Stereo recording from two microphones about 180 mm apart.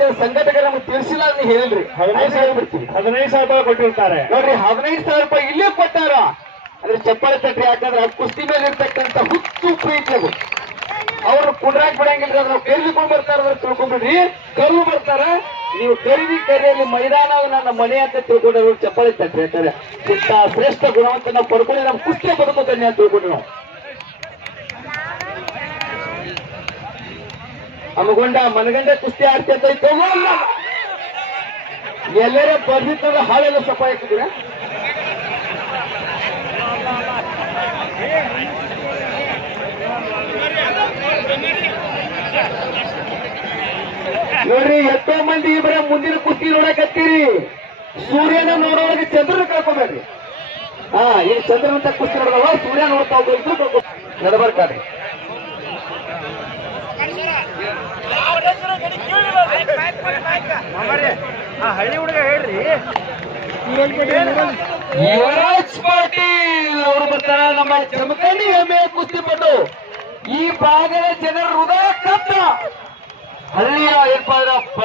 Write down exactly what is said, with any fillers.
ಸಂಘಟಕ ನಮ್ಗೆ ತಿಳಿಸಿಲ್ಲ ಅಂತ ಹೇಳ್ರಿ. ಹದಿನೈದು ಸಾವಿರ ಬಿಡ್ತೀವಿ. ಹದಿನೈದು ಸಾವಿರ ರೂಪಾಯಿ ಕೊಟ್ಟಿರ್ತಾರೆ ನೋಡ್ರಿ. ಹದಿನೈದು ಸಾವಿರ ರೂಪಾಯಿ ಇಲ್ಲೇ ಕೊಟ್ಟಾರ ಅಂದ್ರೆ ಚಪ್ಪಾಳೆ ತಟ್ರಿ. ಯಾಕಂದ್ರೆ ಕುಸ್ತಿ ಮೇಲೆ ಇರ್ತಕ್ಕಂಥ ಹುಚ್ಚು ಪ್ರೀತಿ ಅದು. ಅವ್ರು ಕುಂಡ್ರಾಕ್ ಬಿಡಂಗಿಲ್ಲ. ನಾವು ಕರಿದುಕೊಂಡ್ ಬರ್ತಾರ ತಿಳ್ಕೊಂಡ್ಬಿಡ್ರಿ. ಕರು ಬರ್ತಾರ ನೀವು ಖರೀದಿ ಕರಿಯಲ್ಲಿ ಮೈದಾನ ನನ್ನ ಮನೆ ಅಂತ ತಿಳ್ಕೊಂಡ್ರು ಚಪ್ಪಾಳೆ ತಟ್ರಿ. ಯಾಕಂದ್ರೆ ಇಂಥ ಶ್ರೇಷ್ಠ ಗುಣವಂತ ನಾವು ಪಡ್ಕೊಳ್ಳಿ ನಮ್ಮ ಕುಸ್ತಿ ಬದುಕೋತಾನೆ ಅಂತ ತಿಳ್ಕೊಂಡ್ರಿ ನಾವು. ಅಮಗೊಂಡ ಮನಗಂಡ ಕುಸ್ತಿ ಆಡ್ತಿ ಅಂತ ತಗೋಲ್ಲ. ಎಲ್ಲರ ಬರ್ದಿತ್ತಂದ್ರೆ ಹಾಳೆಲ್ಲ ಸಫಾ ಹಾಕಿದ್ರೆ ನೋಡ್ರಿ. ಎಷ್ಟೋ ಮಂದಿ ಬರ ಮುಂದಿನ ಕುಸ್ತಿ ನೋಡಕತ್ತೀರಿ. ಸೂರ್ಯನ ನೋಡೋವಾಗ ಚಂದ್ರನ ಕಳ್ಕೊಂಡ್ರಿ. ಹಾ ಈಗ ಚಂದ್ರನಂತ ಕುಸ್ತಿ ನೋಡೋವ ಸೂರ್ಯ ನೋಡ್ತಾ ಹೋಗ್ಬೇಕು ನಡಬರ್ಕಾರಿ. ಹಳ್ಳಿ ಹುಡುಗ ಹೇಳ್ರಿ ಯುವರಾಜ್ ಪಾಟೀಲ್ ಅವರು ಬರ್ತಾರ. ನಮ್ಮ ಜಮಖಂಡಿ ಹೆಮ್ಮೆಯ ಕುಸ್ತಿಪಟ್ಟು. ಈ ಭಾಗದ ಜನರ ಹೃದಯ ಕತ್ತ ಹಳ್ಳಿಯ ಏರ್ಪಾಡ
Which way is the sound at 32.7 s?
45° right (ahead or behind).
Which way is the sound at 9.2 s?
50° right (ahead or behind).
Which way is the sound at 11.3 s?
50° right (ahead or behind).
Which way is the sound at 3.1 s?
50° right (ahead or behind).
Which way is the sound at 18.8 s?
45° right (ahead or behind).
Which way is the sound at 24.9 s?
60° left (ahead or behind).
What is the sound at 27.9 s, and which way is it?
A man's voice, 40° right (ahead or behind).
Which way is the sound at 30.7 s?
80° left.